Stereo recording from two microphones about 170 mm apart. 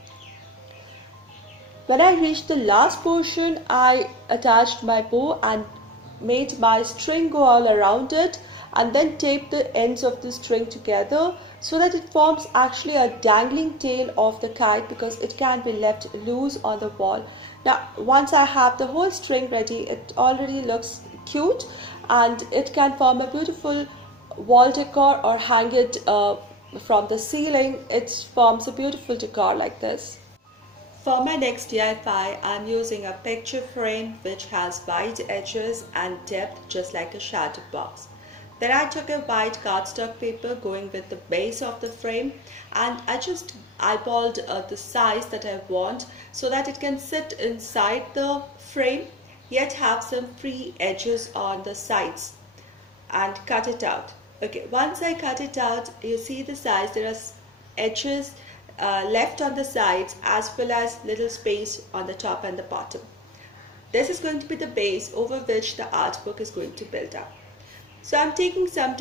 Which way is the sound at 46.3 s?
40° right (ahead or behind).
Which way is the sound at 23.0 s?
30° right (ahead or behind).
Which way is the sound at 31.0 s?
40° right (ahead or behind).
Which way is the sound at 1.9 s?
30° right (ahead or behind).